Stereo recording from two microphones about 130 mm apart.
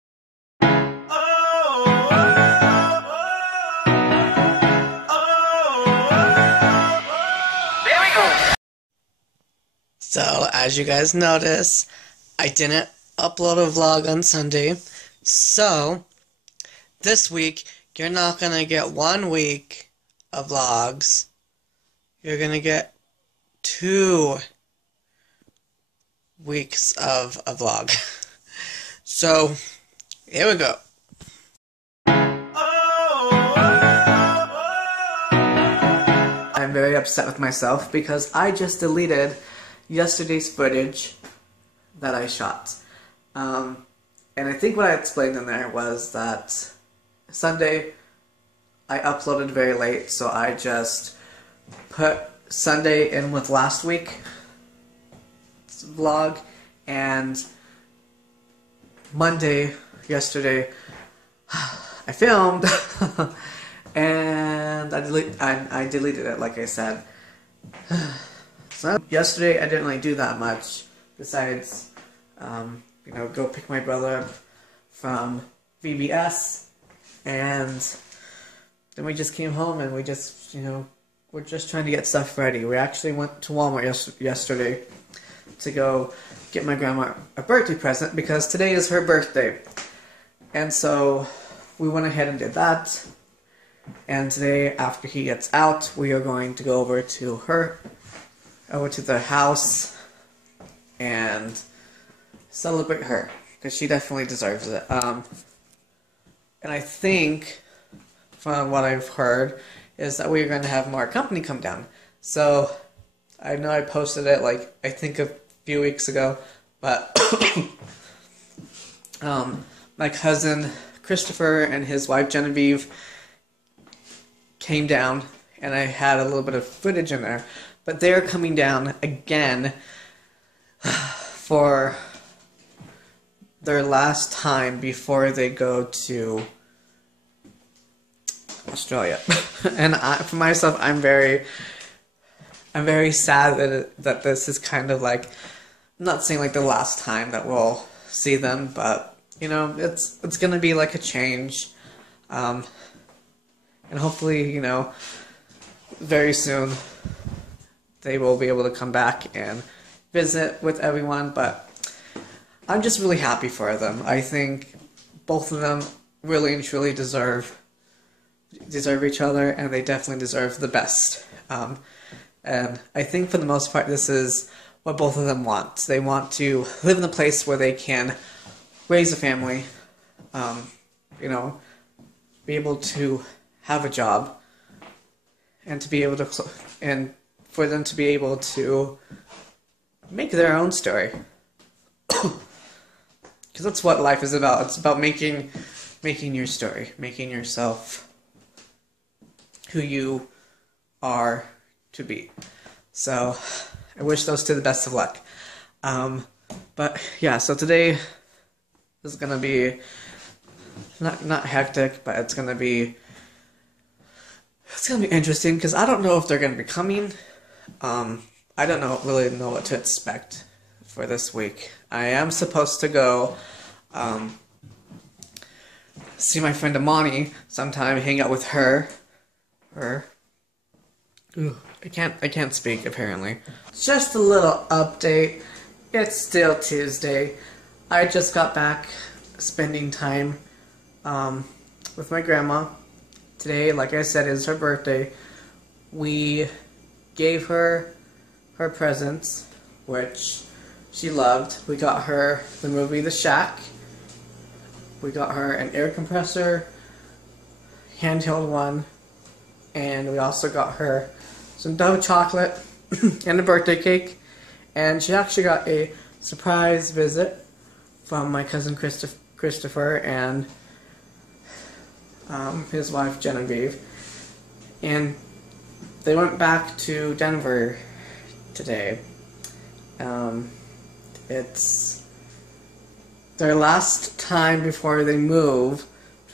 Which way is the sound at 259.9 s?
15° left (ahead or behind).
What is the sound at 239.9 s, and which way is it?
Speech, 5° left (ahead or behind).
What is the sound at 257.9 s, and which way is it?
Speech, 5° left (ahead or behind).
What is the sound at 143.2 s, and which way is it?
Speech, centre (ahead or behind).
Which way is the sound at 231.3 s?
Centre (ahead or behind).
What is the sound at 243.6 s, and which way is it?
Speech, 5° left (ahead or behind).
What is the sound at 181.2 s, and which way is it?
Speech, centre (ahead or behind).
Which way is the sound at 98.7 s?
10° left (ahead or behind).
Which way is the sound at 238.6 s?
35° left (ahead or behind).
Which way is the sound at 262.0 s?
5° left (ahead or behind).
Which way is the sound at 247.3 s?
5° left (ahead or behind).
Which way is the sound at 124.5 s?
Centre (ahead or behind).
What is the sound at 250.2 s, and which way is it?
Speech, 45° left (ahead or behind).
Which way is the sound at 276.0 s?
20° left (ahead or behind).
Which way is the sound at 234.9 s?
25° left (ahead or behind).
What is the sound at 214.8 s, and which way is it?
Speech, centre (ahead or behind).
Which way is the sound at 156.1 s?
5° left (ahead or behind).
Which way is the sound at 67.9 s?
Centre (ahead or behind).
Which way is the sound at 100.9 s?
10° left (ahead or behind).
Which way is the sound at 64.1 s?
20° left (ahead or behind).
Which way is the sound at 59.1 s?
Centre (ahead or behind).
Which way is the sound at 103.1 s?
5° right (ahead or behind).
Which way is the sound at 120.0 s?
Centre (ahead or behind).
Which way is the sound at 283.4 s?
5° left (ahead or behind).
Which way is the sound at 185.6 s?
Centre (ahead or behind).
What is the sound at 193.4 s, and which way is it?
Speech, centre (ahead or behind).